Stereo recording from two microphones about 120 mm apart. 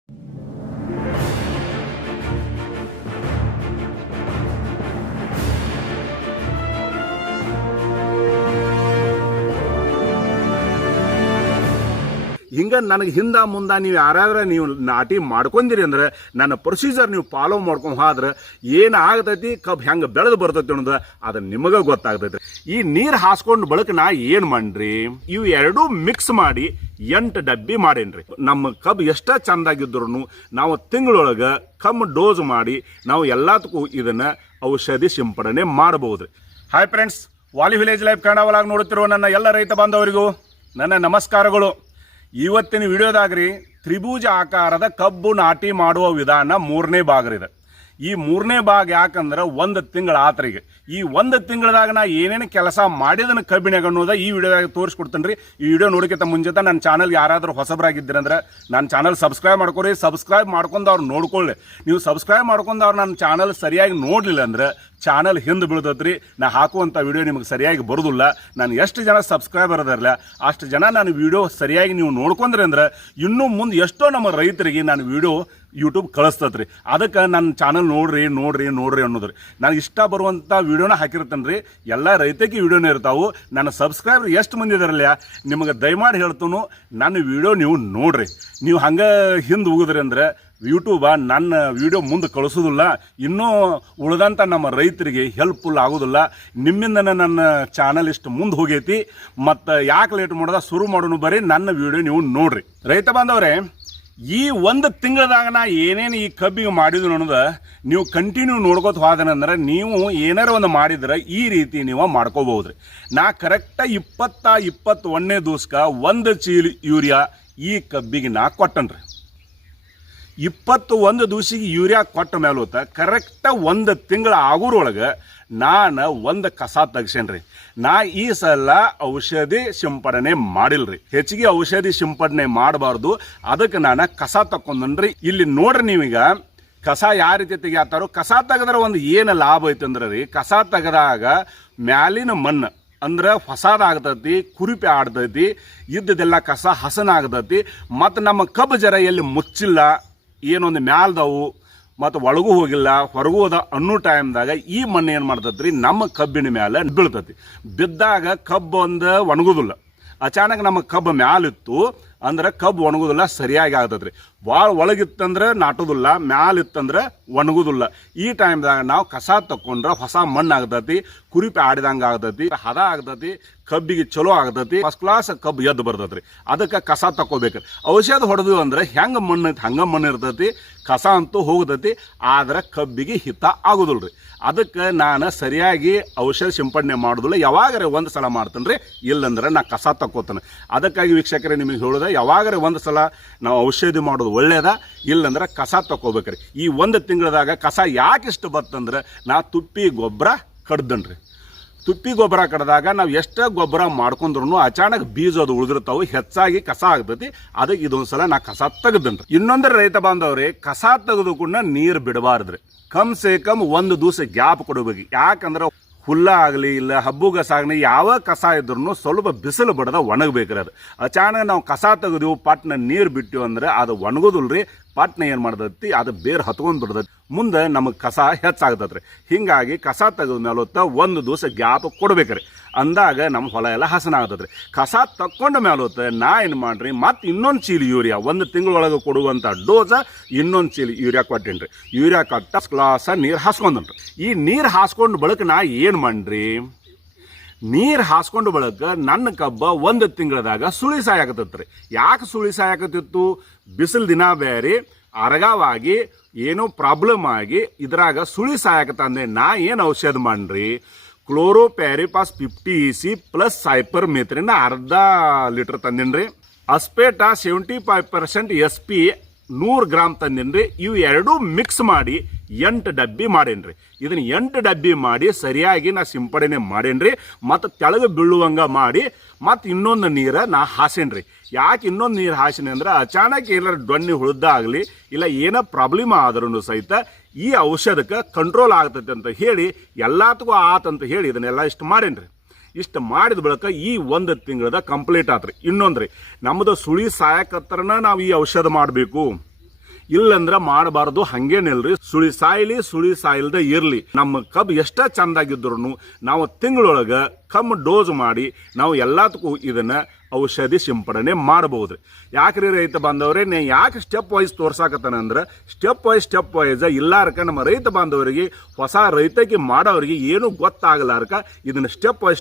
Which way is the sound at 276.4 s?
20° right (ahead or behind).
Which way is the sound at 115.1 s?
25° right (ahead or behind).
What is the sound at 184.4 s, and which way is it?
A man's voice, 20° right (ahead or behind).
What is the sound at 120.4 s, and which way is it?
A man's voice, 25° right (ahead or behind).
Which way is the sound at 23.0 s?
25° right (ahead or behind).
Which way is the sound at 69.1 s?
25° right (ahead or behind).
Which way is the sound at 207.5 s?
25° right (ahead or behind).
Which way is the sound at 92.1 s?
20° right (ahead or behind).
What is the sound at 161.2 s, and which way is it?
A man's voice, 20° right (ahead or behind).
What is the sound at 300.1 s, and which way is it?
A man's voice, 25° right (ahead or behind).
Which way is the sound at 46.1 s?
25° right (ahead or behind).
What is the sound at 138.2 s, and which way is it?
A man's voice, 25° right (ahead or behind).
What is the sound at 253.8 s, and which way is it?
Speech, 20° right (ahead or behind).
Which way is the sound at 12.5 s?
25° right (ahead or behind).